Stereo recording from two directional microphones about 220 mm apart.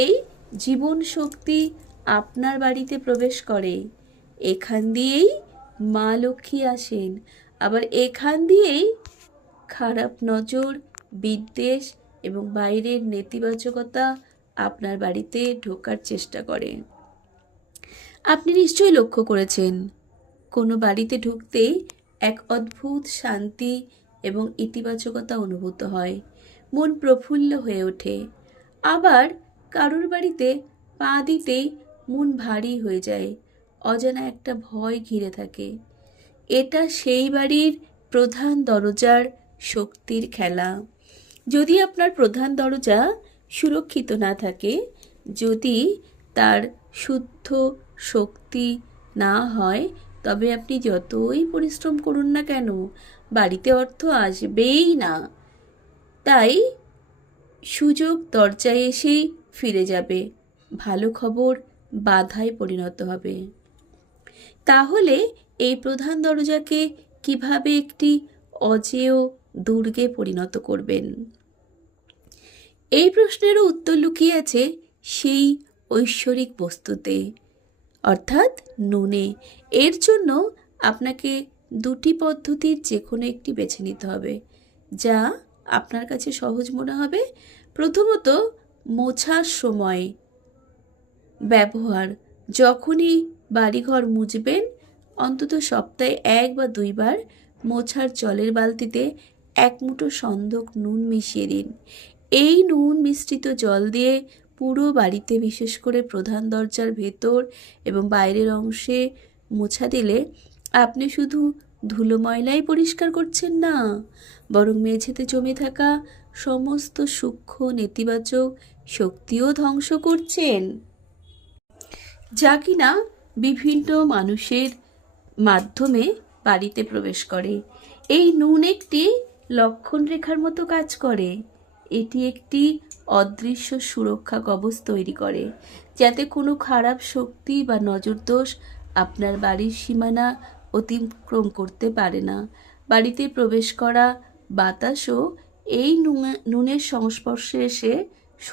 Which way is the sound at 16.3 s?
90° right.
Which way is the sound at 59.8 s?
70° right (ahead or behind).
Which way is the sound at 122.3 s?
55° right (ahead or behind).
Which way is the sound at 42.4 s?
35° right (ahead or behind).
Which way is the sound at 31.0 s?
45° right (ahead or behind).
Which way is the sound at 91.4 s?
50° right (ahead or behind).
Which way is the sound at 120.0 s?
40° right (ahead or behind).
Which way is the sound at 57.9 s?
70° right (ahead or behind).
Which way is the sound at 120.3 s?
15° right (ahead or behind).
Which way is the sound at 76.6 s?
50° right (ahead or behind).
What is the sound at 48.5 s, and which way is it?
A woman's voice, 80° right.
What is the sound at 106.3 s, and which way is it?
Speech, 50° right (ahead or behind).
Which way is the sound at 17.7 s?
75° right (ahead or behind).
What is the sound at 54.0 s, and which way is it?
Speech, 80° right.